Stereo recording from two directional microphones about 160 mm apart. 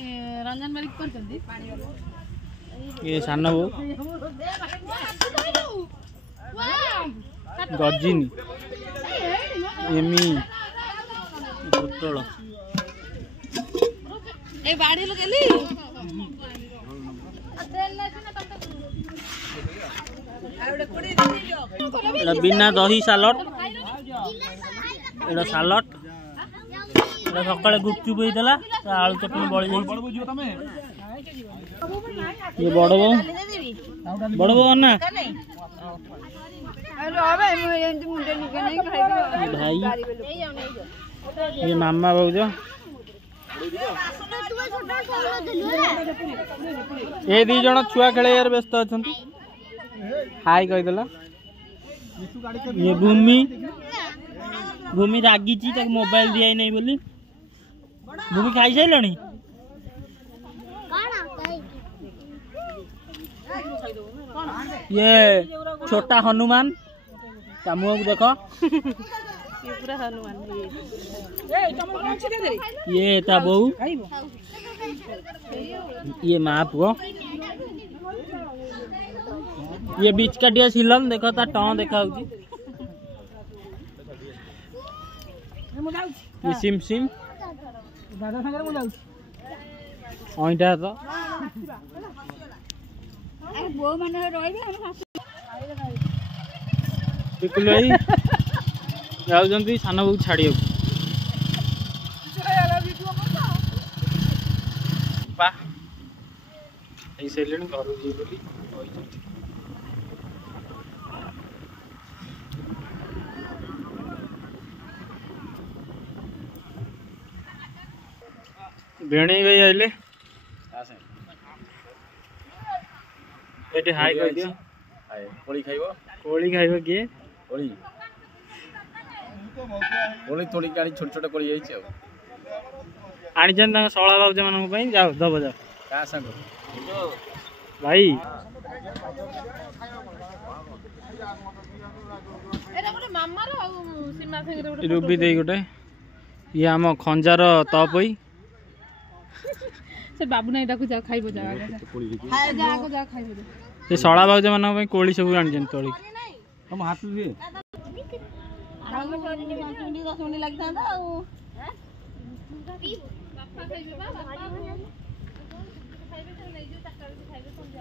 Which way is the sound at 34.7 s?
65° right (ahead or behind).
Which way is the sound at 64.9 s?
15° right (ahead or behind).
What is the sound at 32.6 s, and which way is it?
Speech, 35° right (ahead or behind).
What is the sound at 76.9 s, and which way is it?
Children playing, 45° right (ahead or behind).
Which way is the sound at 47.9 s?
5° left (ahead or behind).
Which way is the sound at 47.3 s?
5° left (ahead or behind).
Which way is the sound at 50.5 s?
Centre (ahead or behind).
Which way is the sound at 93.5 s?
40° left (ahead or behind).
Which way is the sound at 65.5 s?
30° right (ahead or behind).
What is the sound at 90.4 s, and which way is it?
A man's voice, 10° right (ahead or behind).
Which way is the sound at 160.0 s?
35° right (ahead or behind).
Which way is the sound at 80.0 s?
30° right (ahead or behind).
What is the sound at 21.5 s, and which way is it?
Speech, 45° right (ahead or behind).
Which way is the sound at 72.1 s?
45° right (ahead or behind).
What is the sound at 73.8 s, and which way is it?
Speech, 50° right (ahead or behind).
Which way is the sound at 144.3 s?
25° right (ahead or behind).